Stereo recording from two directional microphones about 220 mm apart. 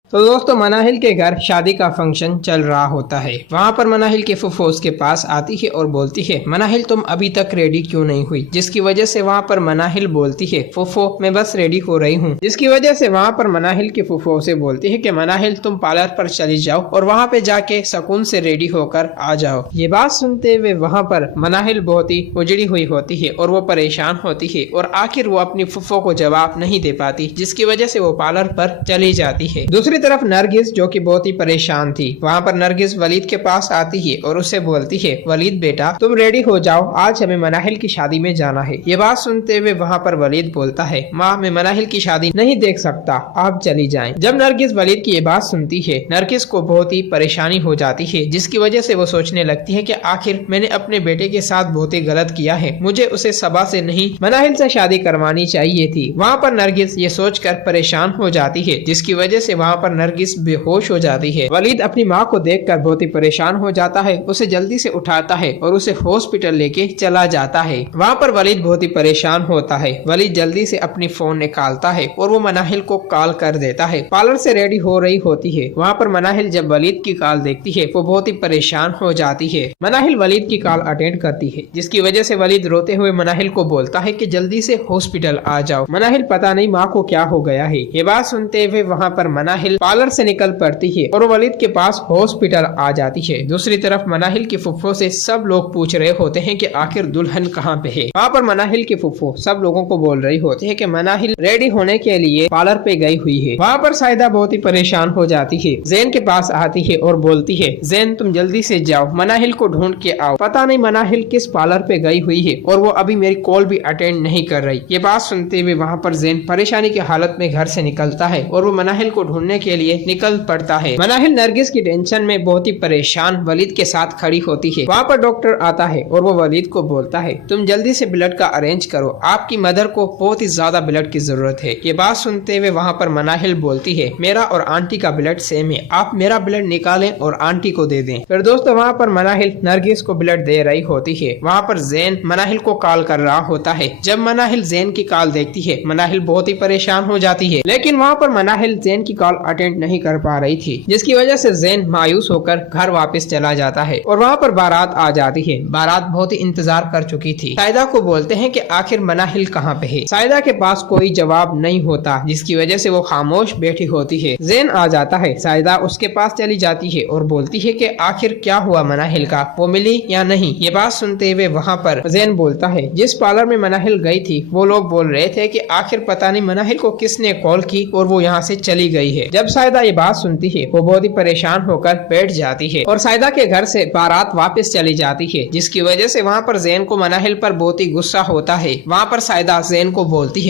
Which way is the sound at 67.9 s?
30° left (ahead or behind).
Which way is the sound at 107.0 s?
35° left (ahead or behind).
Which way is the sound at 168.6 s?
25° left (ahead or behind).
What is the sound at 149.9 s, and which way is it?
Speech, 15° right (ahead or behind).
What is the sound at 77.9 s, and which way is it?
Speech, 30° left (ahead or behind).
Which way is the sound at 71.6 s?
25° left (ahead or behind).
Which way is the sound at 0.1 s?
15° left (ahead or behind).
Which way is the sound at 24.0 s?
25° left (ahead or behind).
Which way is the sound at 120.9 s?
30° left (ahead or behind).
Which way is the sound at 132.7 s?
20° left (ahead or behind).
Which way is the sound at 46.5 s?
35° left (ahead or behind).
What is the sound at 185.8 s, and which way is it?
Speech, 20° left (ahead or behind).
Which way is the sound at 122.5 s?
25° left (ahead or behind).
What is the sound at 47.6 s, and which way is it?
Speech, 25° left (ahead or behind).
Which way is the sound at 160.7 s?
25° left (ahead or behind).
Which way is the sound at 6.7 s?
25° left (ahead or behind).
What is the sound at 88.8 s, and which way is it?
A man's voice, 20° left (ahead or behind).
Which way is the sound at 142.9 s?
25° left (ahead or behind).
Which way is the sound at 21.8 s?
30° left (ahead or behind).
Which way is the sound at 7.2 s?
5° left (ahead or behind).